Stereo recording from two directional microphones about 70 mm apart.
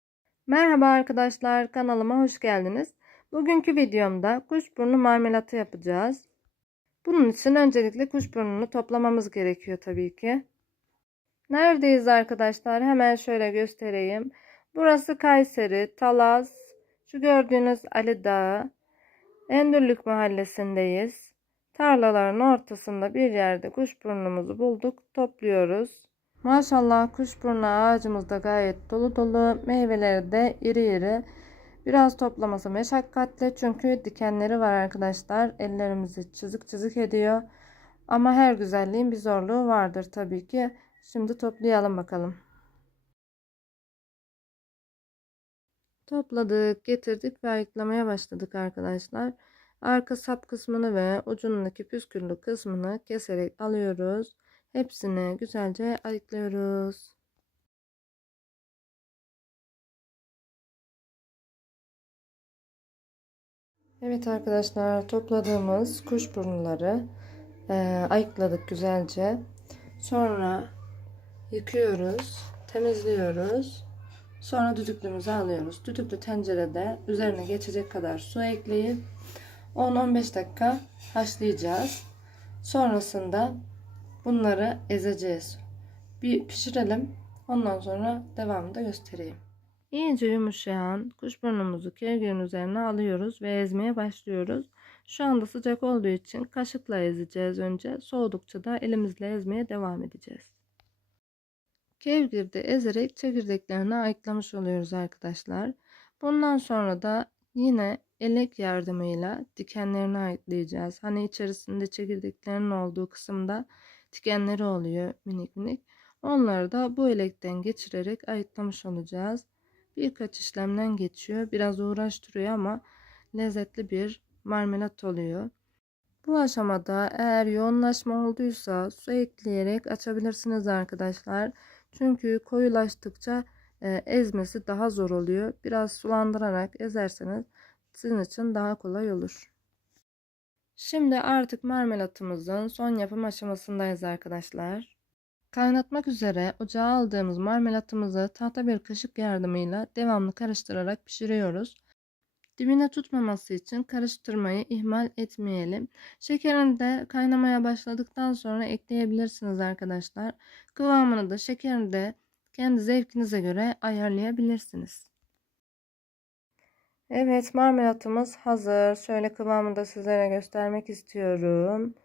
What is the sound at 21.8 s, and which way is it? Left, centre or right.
Speech, left.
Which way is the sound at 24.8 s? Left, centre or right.
Left.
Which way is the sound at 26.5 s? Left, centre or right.
Left.